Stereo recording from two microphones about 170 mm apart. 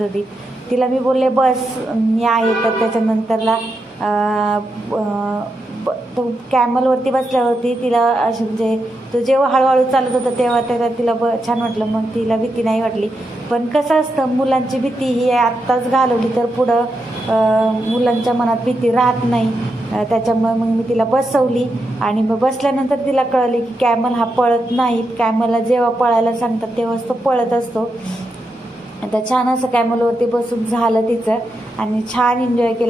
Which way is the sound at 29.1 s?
5° left (ahead or behind).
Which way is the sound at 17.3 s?
Centre (ahead or behind).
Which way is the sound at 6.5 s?
Centre (ahead or behind).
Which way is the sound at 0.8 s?
Centre (ahead or behind).